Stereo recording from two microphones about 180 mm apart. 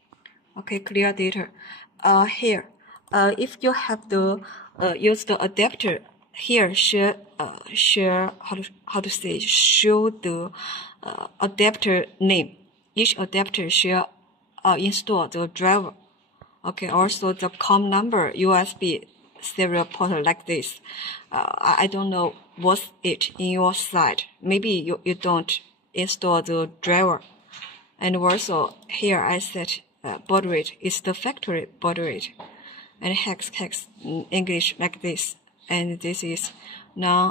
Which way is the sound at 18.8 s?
60° left (ahead or behind).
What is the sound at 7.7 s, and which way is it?
Speech, 50° left (ahead or behind).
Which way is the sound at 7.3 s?
40° left (ahead or behind).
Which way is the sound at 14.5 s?
40° left (ahead or behind).